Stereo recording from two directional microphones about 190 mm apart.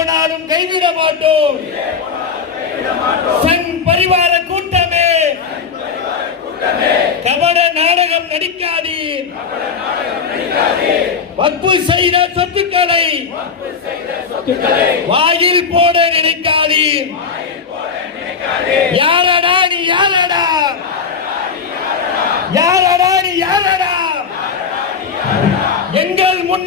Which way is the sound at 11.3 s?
25° right (ahead or behind).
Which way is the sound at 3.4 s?
30° right (ahead or behind).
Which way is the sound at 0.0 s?
20° right (ahead or behind).